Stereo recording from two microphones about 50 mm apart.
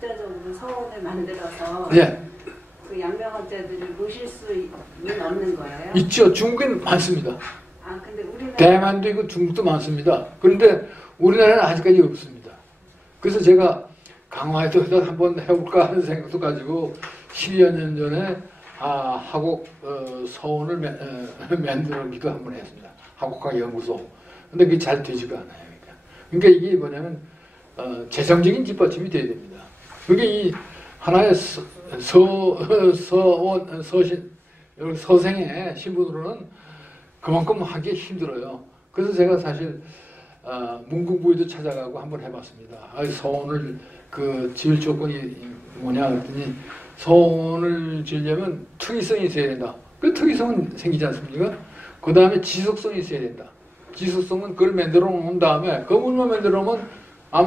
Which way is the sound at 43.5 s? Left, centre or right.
Centre.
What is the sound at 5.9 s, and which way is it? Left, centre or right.
Speech, centre.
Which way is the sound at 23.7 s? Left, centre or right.
Right.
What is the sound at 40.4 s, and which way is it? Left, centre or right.
A man's voice, right.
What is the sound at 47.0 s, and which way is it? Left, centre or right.
A man's voice, right.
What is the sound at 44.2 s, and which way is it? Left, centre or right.
A man's voice, right.